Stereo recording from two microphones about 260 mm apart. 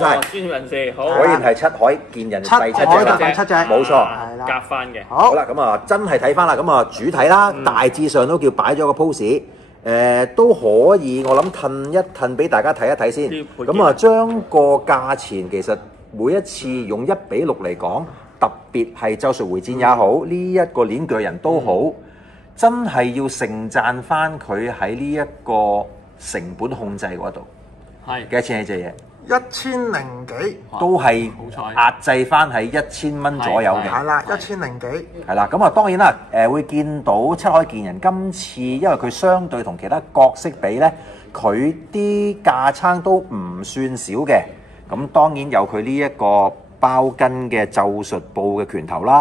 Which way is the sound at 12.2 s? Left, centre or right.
Centre.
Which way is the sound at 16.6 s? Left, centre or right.
Centre.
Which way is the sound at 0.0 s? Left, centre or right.
Centre.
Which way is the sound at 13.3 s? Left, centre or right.
Centre.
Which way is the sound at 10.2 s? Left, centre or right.
Centre.